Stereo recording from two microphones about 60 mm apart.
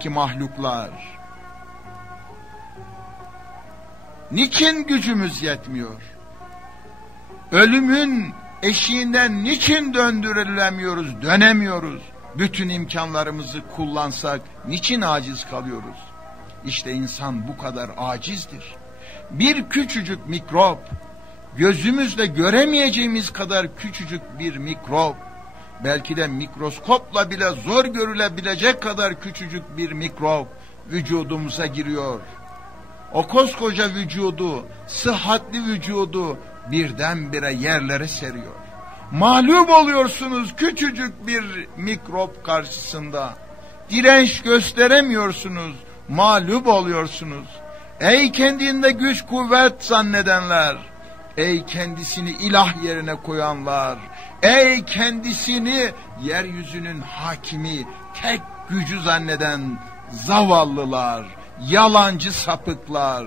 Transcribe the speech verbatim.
mahluklar. Niçin gücümüz yetmiyor? Ölümün eşiğinden niçin döndürülemiyoruz, dönemiyoruz? Bütün imkanlarımızı kullansak niçin aciz kalıyoruz? İşte insan bu kadar acizdir. Bir küçücük mikrop, gözümüzle göremeyeceğimiz kadar küçücük bir mikrop, belki de mikroskopla bile zor görülebilecek kadar küçücük bir mikrop vücudumuza giriyor. O koskoca vücudu, sıhhatli vücudu birdenbire yerlere seriyor. Mağlup oluyorsunuz küçücük bir mikrop karşısında. Direnç gösteremiyorsunuz, mağlup oluyorsunuz. Ey kendinde güç kuvvet zannedenler, ey kendisini ilah yerine koyanlar, ey kendisini yeryüzünün hakimi, tek gücü zanneden zavallılar, yalancı sapıklar,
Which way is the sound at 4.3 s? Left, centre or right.
Right.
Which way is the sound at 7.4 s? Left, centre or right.
Right.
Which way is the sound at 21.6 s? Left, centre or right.
Right.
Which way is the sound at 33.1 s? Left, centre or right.
Right.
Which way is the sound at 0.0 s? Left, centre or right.
Right.